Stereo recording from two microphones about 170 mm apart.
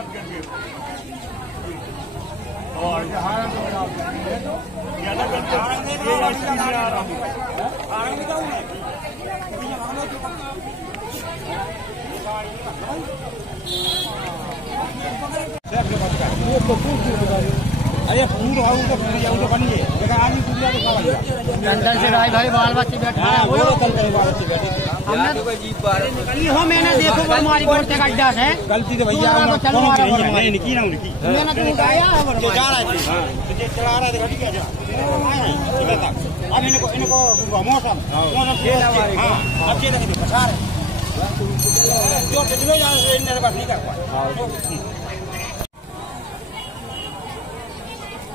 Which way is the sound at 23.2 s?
35° left (ahead or behind).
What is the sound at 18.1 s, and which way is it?
A man's voice, 40° left (ahead or behind).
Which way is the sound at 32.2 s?
40° left (ahead or behind).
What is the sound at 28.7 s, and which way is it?
A man's voice, 40° left (ahead or behind).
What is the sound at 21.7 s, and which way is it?
A man's voice, 15° right (ahead or behind).